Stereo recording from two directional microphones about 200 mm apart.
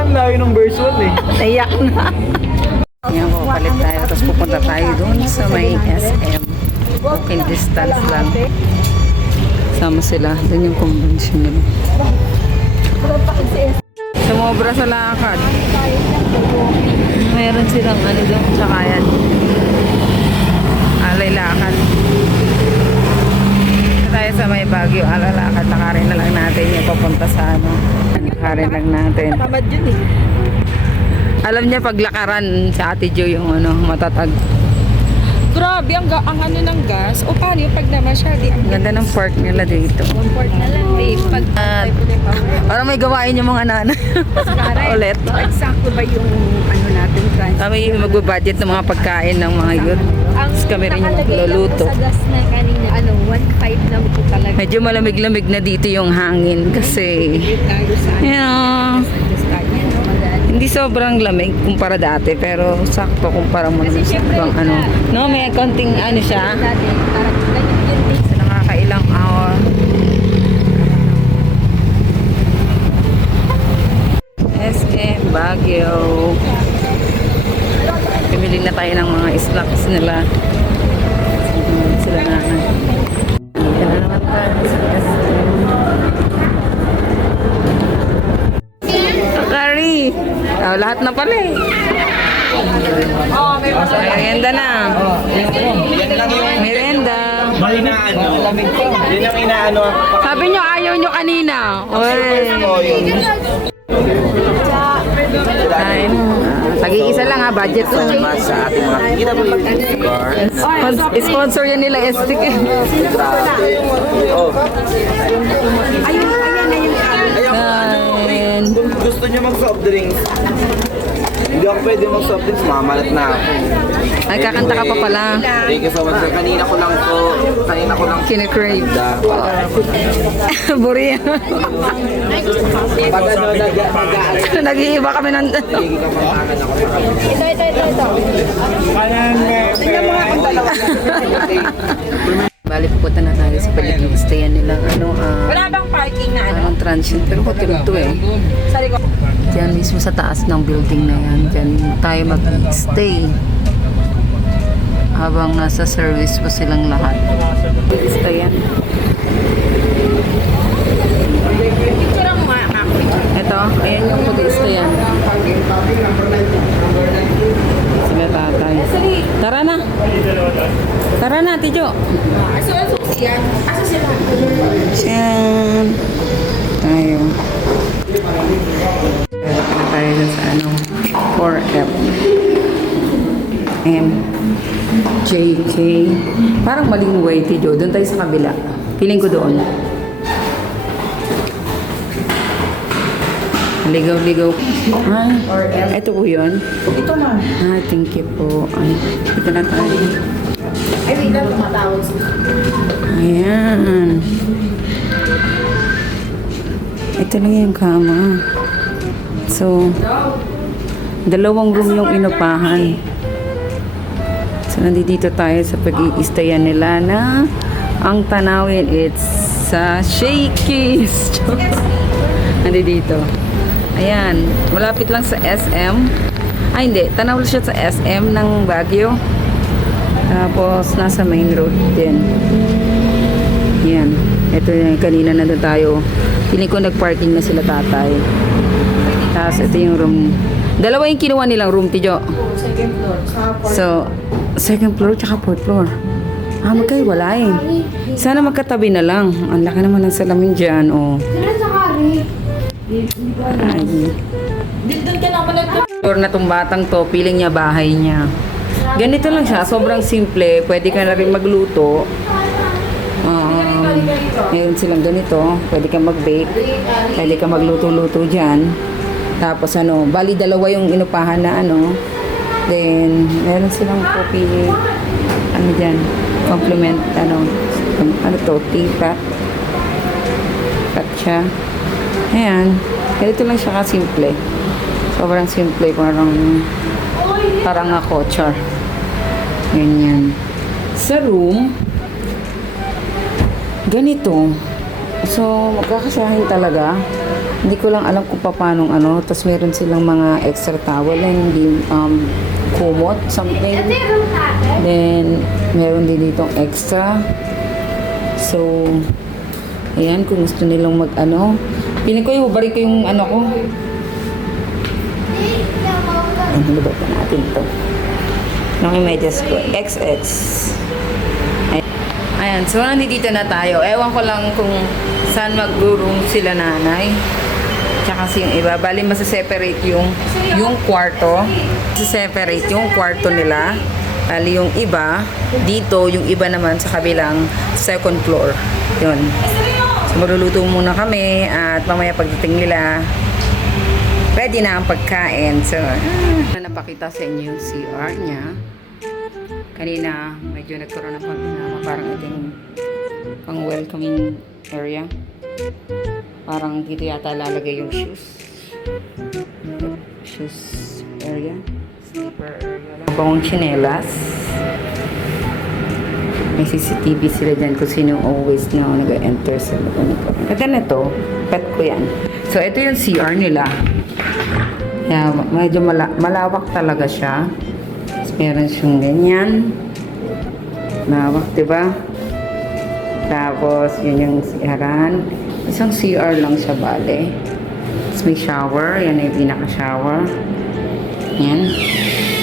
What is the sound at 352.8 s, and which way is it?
Music, centre (ahead or behind).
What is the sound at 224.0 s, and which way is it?
Speech, centre (ahead or behind).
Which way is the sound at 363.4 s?
20° left (ahead or behind).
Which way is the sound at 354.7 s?
10° left (ahead or behind).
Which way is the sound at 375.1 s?
20° left (ahead or behind).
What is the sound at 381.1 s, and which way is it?
A woman's voice, 15° left (ahead or behind).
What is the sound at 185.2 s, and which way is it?
A woman's voice, 15° right (ahead or behind).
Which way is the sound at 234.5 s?
5° right (ahead or behind).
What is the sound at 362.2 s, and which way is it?
Music, centre (ahead or behind).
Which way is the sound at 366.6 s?
40° left (ahead or behind).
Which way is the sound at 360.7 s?
Centre (ahead or behind).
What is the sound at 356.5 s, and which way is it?
Speech, 20° left (ahead or behind).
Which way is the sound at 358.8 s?
Centre (ahead or behind).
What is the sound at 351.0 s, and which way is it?
Speech, centre (ahead or behind).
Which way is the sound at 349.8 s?
20° left (ahead or behind).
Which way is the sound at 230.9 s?
5° right (ahead or behind).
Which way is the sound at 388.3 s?
15° left (ahead or behind).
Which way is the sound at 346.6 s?
10° left (ahead or behind).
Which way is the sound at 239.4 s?
5° right (ahead or behind).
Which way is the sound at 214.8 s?
Centre (ahead or behind).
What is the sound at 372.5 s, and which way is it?
A man's voice, 20° left (ahead or behind).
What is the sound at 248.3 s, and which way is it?
Speech, centre (ahead or behind).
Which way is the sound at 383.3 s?
15° left (ahead or behind).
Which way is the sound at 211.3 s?
5° right (ahead or behind).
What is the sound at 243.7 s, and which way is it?
A woman's voice, 5° right (ahead or behind).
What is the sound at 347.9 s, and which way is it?
Speech, 5° left (ahead or behind).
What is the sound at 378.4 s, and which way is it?
A woman's voice, 20° left (ahead or behind).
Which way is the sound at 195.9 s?
40° right (ahead or behind).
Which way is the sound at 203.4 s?
Centre (ahead or behind).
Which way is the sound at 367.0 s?
20° left (ahead or behind).